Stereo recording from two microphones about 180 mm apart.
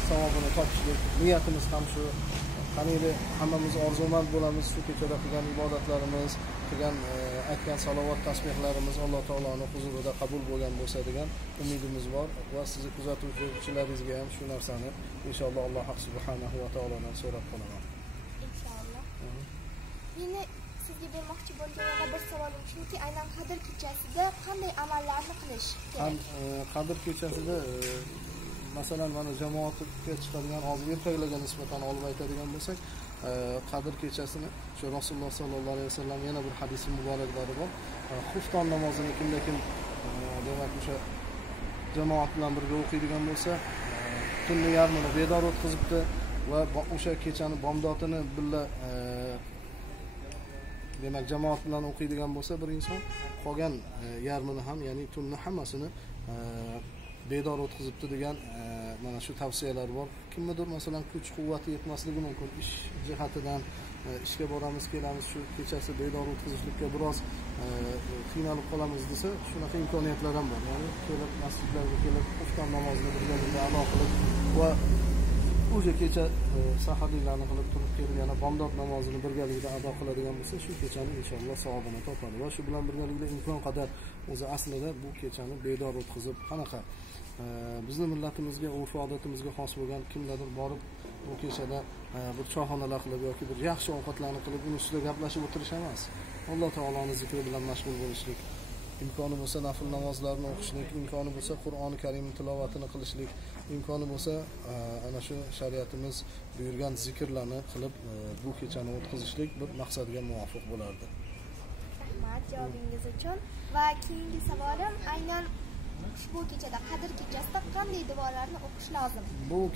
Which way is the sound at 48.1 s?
5° left (ahead or behind).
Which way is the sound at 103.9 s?
Centre (ahead or behind).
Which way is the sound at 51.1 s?
5° left (ahead or behind).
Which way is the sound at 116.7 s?
20° right (ahead or behind).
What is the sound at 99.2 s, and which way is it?
Speech, centre (ahead or behind).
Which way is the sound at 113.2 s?
15° right (ahead or behind).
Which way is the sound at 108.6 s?
5° left (ahead or behind).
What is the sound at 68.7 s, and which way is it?
Speech, 20° left (ahead or behind).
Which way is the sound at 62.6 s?
15° left (ahead or behind).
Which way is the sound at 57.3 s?
Centre (ahead or behind).